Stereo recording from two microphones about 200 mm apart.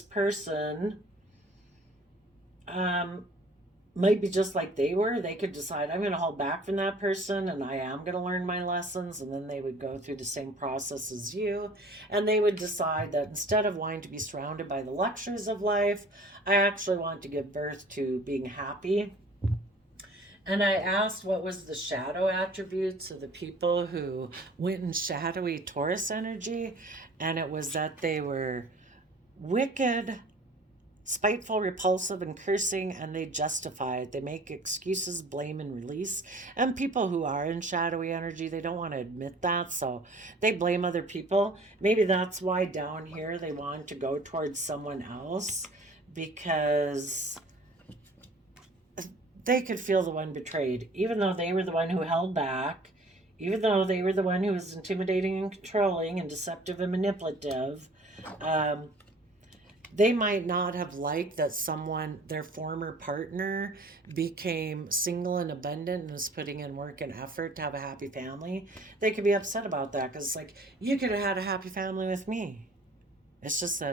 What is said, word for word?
person um, might be just like they were. They could decide, I'm going to hold back from that person and I am going to learn my lessons. And then they would go through the same process as you. And they would decide that instead of wanting to be surrounded by the luxuries of life, I actually want to give birth to being happy. And I asked what was the shadow attributes of the people who went in shadowy Taurus energy. And it was that they were wicked, spiteful, repulsive, and cursing, and they justify it. They make excuses, blame, and release. And people who are in shadowy energy, they don't want to admit that, so they blame other people. Maybe that's why down here they want to go towards someone else, because they could feel the one betrayed, even though they were the one who held back, even though they were the one who was intimidating and controlling and deceptive and manipulative. Um, They might not have liked that someone, their former partner, became single and abundant and was putting in work and effort to have a happy family. They could be upset about that because it's like, you could have had a happy family with me. It's just that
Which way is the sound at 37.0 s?
40° right (ahead or behind).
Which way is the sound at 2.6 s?
35° right (ahead or behind).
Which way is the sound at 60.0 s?
40° right (ahead or behind).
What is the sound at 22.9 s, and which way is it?
Speech, 55° right (ahead or behind).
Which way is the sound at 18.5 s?
40° right (ahead or behind).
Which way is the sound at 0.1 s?
35° right (ahead or behind).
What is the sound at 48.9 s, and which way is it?
Speech, 45° right (ahead or behind).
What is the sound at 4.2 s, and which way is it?
Speech, 35° right (ahead or behind).